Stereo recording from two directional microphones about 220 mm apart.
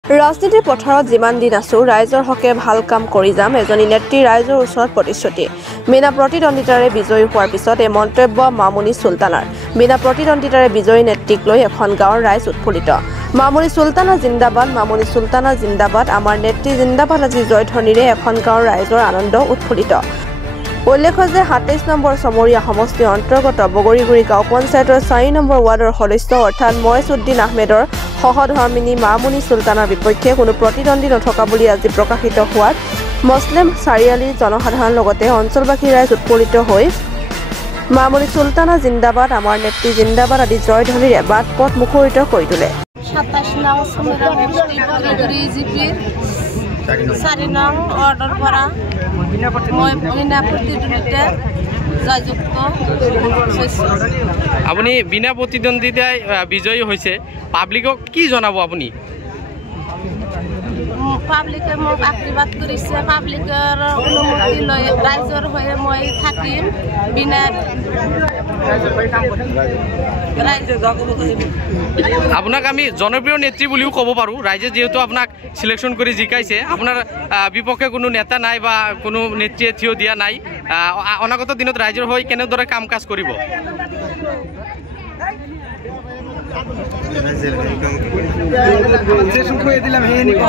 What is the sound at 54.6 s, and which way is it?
Speech, 5° right (ahead or behind).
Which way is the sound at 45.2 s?
25° right (ahead or behind).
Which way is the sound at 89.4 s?
30° left (ahead or behind).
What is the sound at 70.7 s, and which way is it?
A man's voice, 10° right (ahead or behind).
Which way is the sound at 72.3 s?
5° right (ahead or behind).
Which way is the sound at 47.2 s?
25° right (ahead or behind).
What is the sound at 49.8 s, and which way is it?
Speech, 25° right (ahead or behind).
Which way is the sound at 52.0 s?
25° right (ahead or behind).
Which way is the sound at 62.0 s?
20° right (ahead or behind).